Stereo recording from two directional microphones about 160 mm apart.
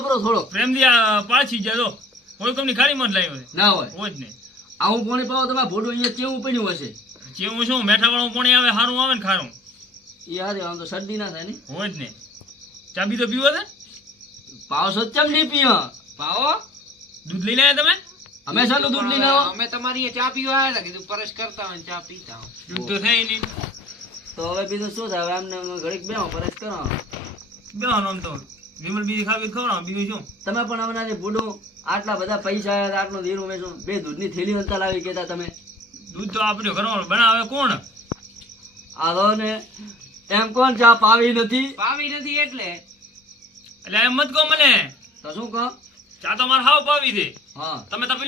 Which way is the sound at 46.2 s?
Centre (ahead or behind).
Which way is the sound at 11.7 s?
Centre (ahead or behind).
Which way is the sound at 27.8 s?
10° right (ahead or behind).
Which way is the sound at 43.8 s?
5° right (ahead or behind).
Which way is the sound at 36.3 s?
5° right (ahead or behind).